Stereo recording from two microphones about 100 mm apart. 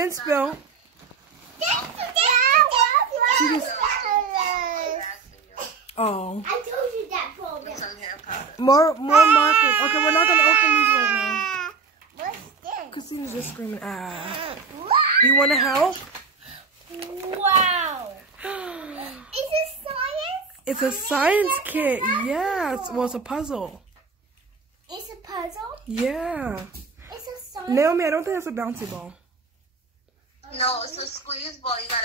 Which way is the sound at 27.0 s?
25° right (ahead or behind).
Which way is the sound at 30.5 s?
90° left.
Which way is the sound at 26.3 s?
15° right (ahead or behind).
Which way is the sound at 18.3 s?
15° right (ahead or behind).